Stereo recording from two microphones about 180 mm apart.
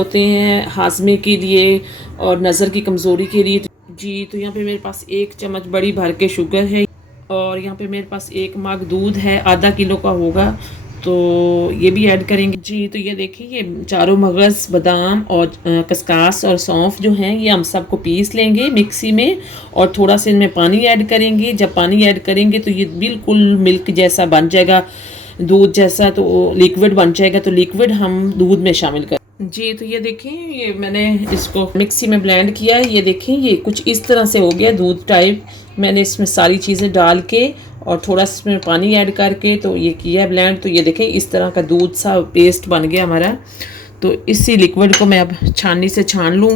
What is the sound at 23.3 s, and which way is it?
Speech, 35° left (ahead or behind).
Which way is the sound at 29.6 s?
50° left (ahead or behind).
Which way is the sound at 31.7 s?
30° left (ahead or behind).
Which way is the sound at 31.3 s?
40° left (ahead or behind).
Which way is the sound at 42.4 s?
35° left (ahead or behind).